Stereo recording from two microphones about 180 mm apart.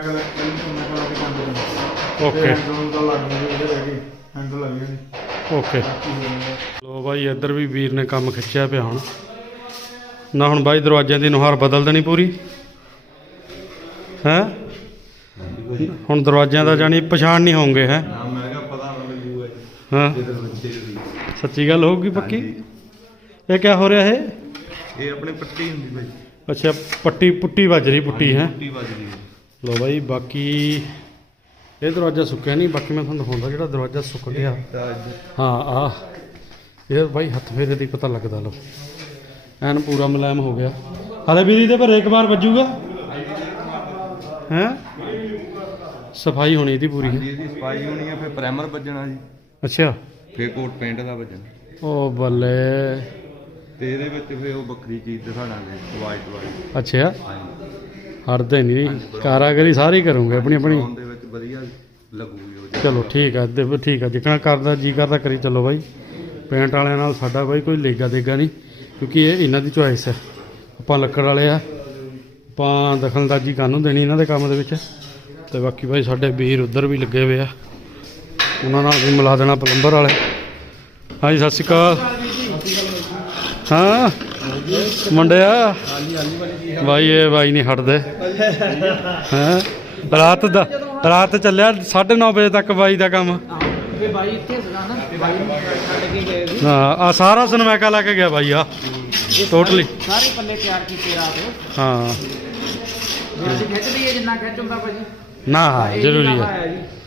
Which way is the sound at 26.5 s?
10° left (ahead or behind).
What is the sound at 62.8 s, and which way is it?
Speech, 20° left (ahead or behind).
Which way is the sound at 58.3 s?
25° left (ahead or behind).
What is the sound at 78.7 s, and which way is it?
Speech, 15° left (ahead or behind).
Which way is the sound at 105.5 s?
20° left (ahead or behind).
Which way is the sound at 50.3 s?
70° left (ahead or behind).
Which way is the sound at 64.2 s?
15° left (ahead or behind).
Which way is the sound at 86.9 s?
5° left (ahead or behind).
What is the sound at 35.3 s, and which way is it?
A man's voice, 25° left (ahead or behind).